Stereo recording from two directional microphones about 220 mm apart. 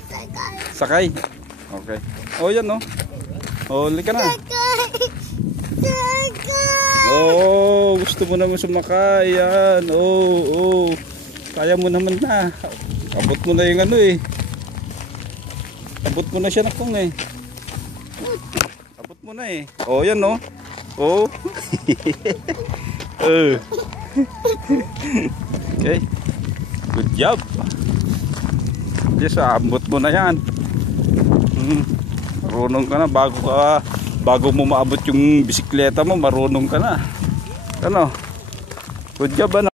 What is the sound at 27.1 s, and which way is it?
Speech, 25° right (ahead or behind).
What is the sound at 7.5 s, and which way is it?
Speech, 45° right (ahead or behind).